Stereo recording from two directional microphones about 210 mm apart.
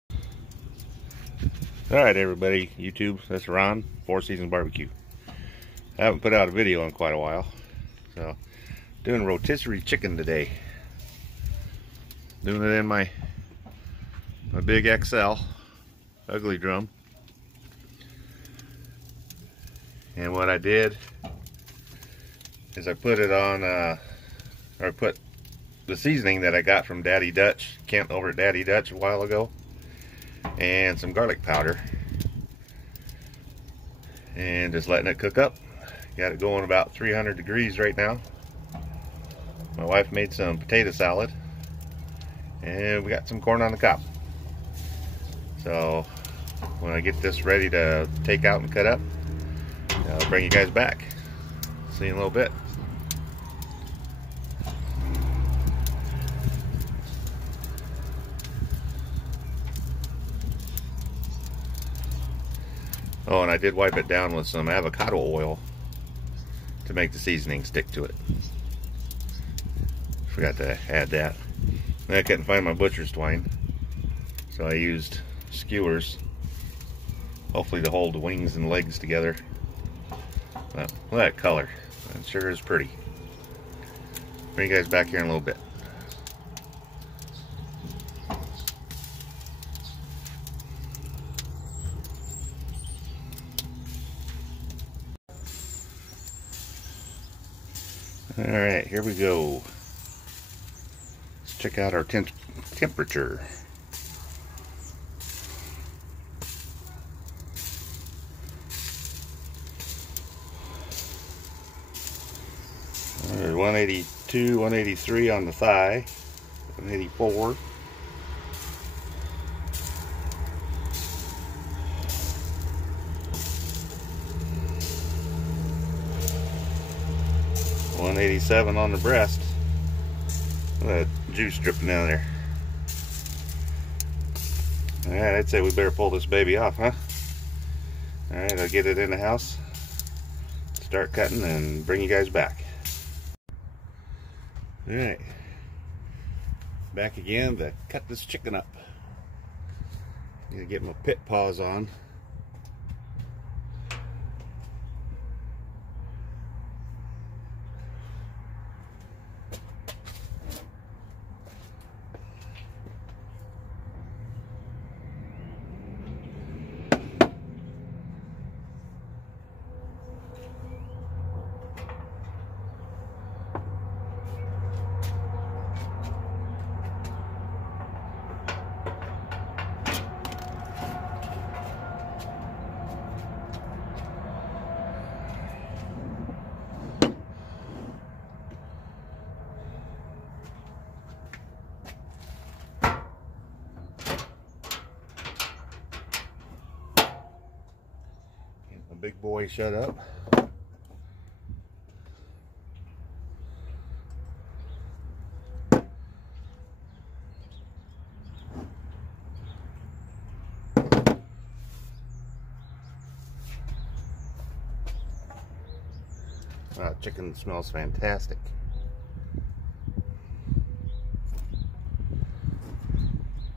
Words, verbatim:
Alright everybody, YouTube, that's Ron, Four Seasons Barbecue. I haven't put out a video in quite a while, so doing rotisserie chicken today. Doing it in my my big X L ugly drum. And what I did is I put it on, uh, or I put the seasoning that I got from Daddy Dutch, Kent over at Daddy Dutch a while ago, and some garlic powder, and just letting it cook up. Got it going about three hundred degrees right now. My wife made some potato salad, and we got some corn on the cob. So when I get this ready to take out and cut up, I'll bring you guys back. See you in a little bit. Oh, and I did wipe it down with some avocado oil to make the seasoning stick to it. Forgot to add that. I couldn't find my butcher's twine, so I used skewers, hopefully to hold the wings and legs together. Well, look at that color. It sure is pretty. Bring you guys back here in a little bit. Alright, here we go. Let's check out our temp temperature. There's one eighty-two, one eighty-three on the thigh, one eighty-four. one eighty-seven on the breast. Look at that juice dripping down there. Alright, I'd say we better pull this baby off, huh? Alright, I'll get it in the house, start cutting, and bring you guys back. Alright, back again to cut this chicken up. I'm gonna get my pit paws on. Big boy shut up. Wow, chicken smells fantastic.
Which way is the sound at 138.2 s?
5° left (ahead or behind).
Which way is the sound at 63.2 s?
5° left (ahead or behind).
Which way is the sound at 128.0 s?
Centre (ahead or behind).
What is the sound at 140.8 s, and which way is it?
Speech, 5° left (ahead or behind).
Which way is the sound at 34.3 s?
5° left (ahead or behind).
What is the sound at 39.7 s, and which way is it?
Speech, 5° left (ahead or behind).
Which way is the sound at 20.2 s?
Centre (ahead or behind).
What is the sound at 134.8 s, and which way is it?
Speech, centre (ahead or behind).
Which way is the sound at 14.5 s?
Centre (ahead or behind).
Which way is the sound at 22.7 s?
Centre (ahead or behind).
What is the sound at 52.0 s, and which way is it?
Speech, centre (ahead or behind).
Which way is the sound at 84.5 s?
Centre (ahead or behind).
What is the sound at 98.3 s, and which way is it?
Speech, centre (ahead or behind).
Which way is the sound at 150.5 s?
40° right (ahead or behind).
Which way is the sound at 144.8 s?
40° right (ahead or behind).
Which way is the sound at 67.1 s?
5° left (ahead or behind).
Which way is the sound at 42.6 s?
5° left (ahead or behind).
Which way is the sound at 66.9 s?
Centre (ahead or behind).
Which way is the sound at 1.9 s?
5° left (ahead or behind).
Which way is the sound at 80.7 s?
5° left (ahead or behind).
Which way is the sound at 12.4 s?
Centre (ahead or behind).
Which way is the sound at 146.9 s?
40° right (ahead or behind).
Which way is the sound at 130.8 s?
Centre (ahead or behind).